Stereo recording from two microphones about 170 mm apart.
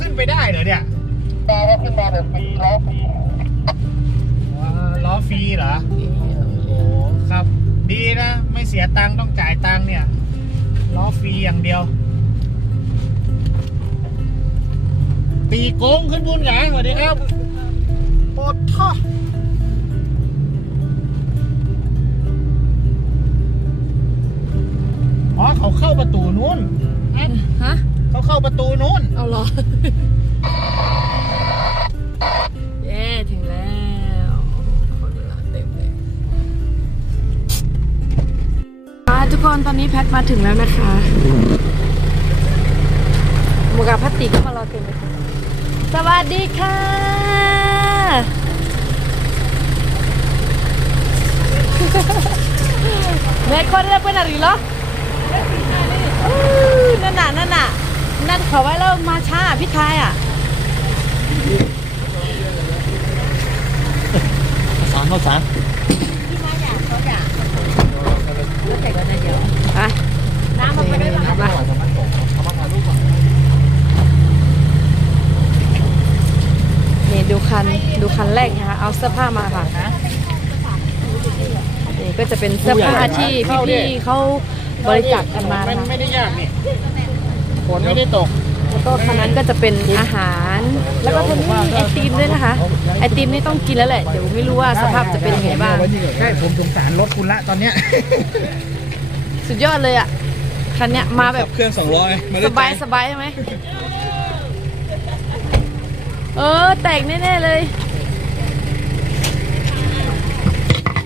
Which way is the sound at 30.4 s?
40° left (ahead or behind).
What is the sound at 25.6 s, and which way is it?
Speech, 75° left (ahead or behind).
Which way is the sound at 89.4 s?
5° left (ahead or behind).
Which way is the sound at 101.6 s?
65° left (ahead or behind).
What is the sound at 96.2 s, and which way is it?
Speech, 75° left (ahead or behind).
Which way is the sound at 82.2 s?
5° left (ahead or behind).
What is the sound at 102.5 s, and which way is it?
Speech, 5° right (ahead or behind).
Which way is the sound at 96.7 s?
90° left.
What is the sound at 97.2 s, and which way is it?
Speech, 60° left (ahead or behind).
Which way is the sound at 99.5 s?
5° left (ahead or behind).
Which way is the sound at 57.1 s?
5° left (ahead or behind).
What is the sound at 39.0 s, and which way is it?
Speech, centre (ahead or behind).